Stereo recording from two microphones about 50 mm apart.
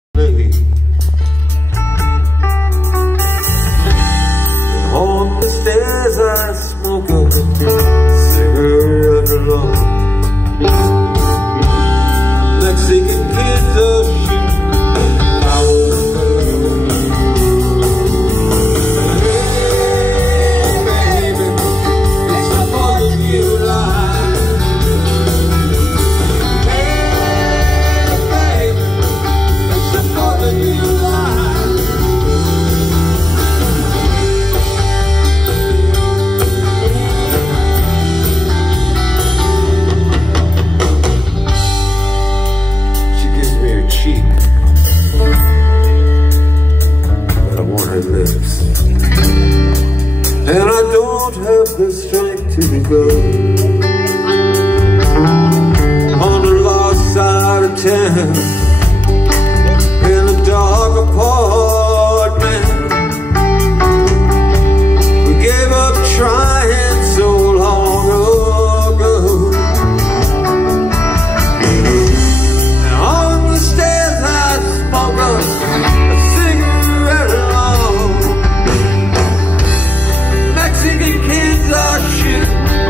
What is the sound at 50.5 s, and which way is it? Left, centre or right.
Music, left.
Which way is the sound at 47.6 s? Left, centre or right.
Left.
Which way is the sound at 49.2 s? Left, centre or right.
Left.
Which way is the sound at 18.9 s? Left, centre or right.
Left.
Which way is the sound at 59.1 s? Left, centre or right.
Left.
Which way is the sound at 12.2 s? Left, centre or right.
Left.